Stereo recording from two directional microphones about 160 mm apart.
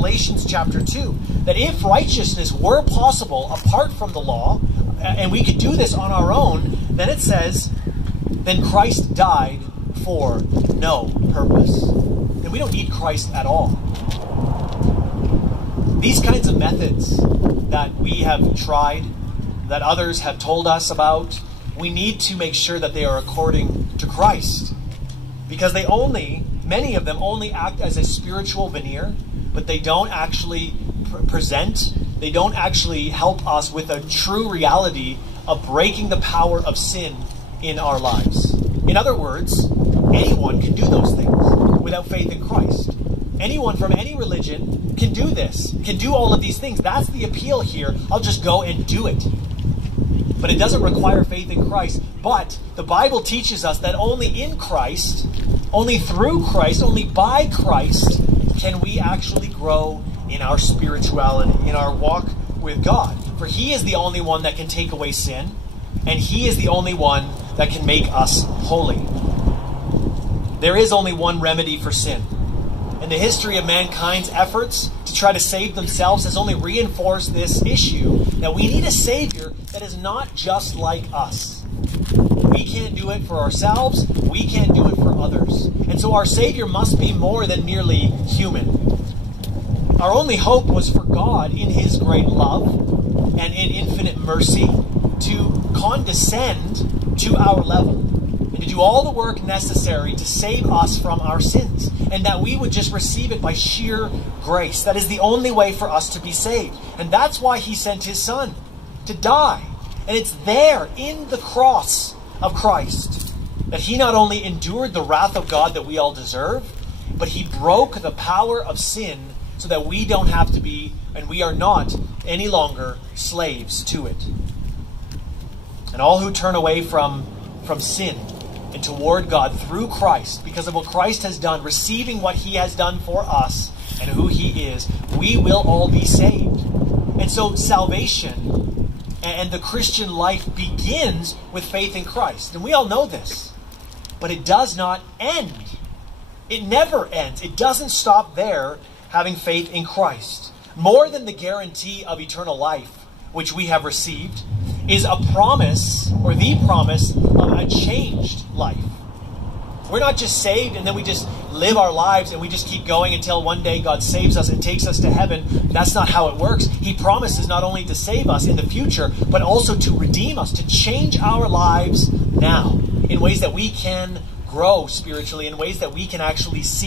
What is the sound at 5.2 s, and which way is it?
Speech, 20° left (ahead or behind).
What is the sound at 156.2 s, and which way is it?
Speech, 20° left (ahead or behind).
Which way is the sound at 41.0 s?
Centre (ahead or behind).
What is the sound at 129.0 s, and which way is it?
Speech, 15° left (ahead or behind).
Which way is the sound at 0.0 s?
20° left (ahead or behind).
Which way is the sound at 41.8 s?
20° left (ahead or behind).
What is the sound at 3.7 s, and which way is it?
Speech, 15° left (ahead or behind).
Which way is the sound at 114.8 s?
20° left (ahead or behind).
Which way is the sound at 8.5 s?
20° left (ahead or behind).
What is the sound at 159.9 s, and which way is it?
A man's voice, 20° left (ahead or behind).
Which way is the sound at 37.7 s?
20° left (ahead or behind).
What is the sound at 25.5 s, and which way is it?
A man's voice, 20° left (ahead or behind).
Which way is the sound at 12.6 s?
20° left (ahead or behind).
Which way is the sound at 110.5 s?
20° left (ahead or behind).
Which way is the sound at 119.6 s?
15° left (ahead or behind).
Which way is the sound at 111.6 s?
20° left (ahead or behind).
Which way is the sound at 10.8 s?
20° left (ahead or behind).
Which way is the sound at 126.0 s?
20° left (ahead or behind).